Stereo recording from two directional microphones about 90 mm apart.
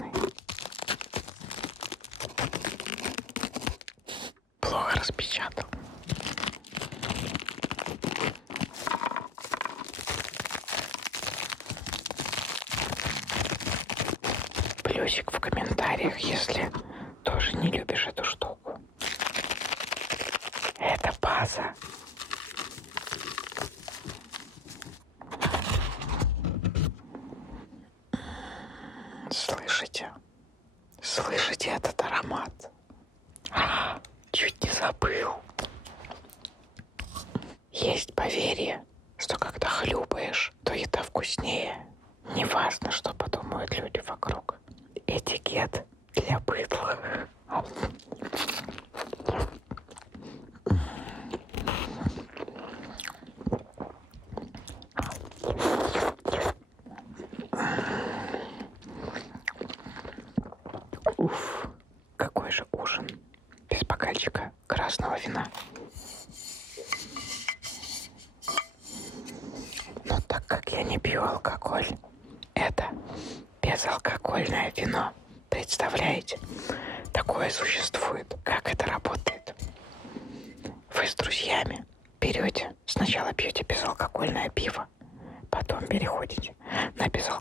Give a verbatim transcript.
Плохо распечатал. Плюсик в комментариях, если тоже не любишь эту штуку. Это база. Слышите? Слышите этот аромат? А, чуть не забыл. Есть поверье, что когда хлюпаешь, то еда вкуснее. Неважно, что подумают люди вокруг. Этикет для быдла. Уф, какой же ужин без бокальчика красного вина. Но так как я не пью алкоголь, это безалкогольное вино. Представляете? Такое существует. Как это работает? Вы с друзьями берете, сначала пьете безалкогольное пиво, потом переходите на безалкогольное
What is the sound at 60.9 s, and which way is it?
Gasp, 15° right (ahead or behind).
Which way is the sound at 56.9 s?
10° right (ahead or behind).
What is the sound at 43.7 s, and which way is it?
Whispering, 20° right (ahead or behind).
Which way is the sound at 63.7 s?
20° right (ahead or behind).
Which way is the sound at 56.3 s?
10° right (ahead or behind).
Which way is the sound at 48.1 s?
10° right (ahead or behind).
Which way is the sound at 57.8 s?
10° right (ahead or behind).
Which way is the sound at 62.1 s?
20° right (ahead or behind).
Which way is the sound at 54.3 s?
10° right (ahead or behind).